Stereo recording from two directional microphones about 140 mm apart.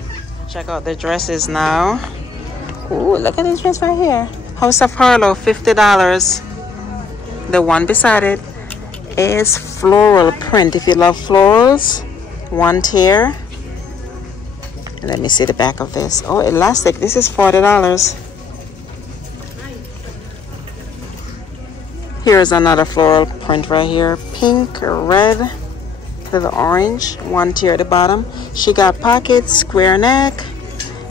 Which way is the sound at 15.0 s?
30° left (ahead or behind).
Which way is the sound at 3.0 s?
10° left (ahead or behind).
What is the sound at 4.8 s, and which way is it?
Speech, 5° left (ahead or behind).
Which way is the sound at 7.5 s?
5° left (ahead or behind).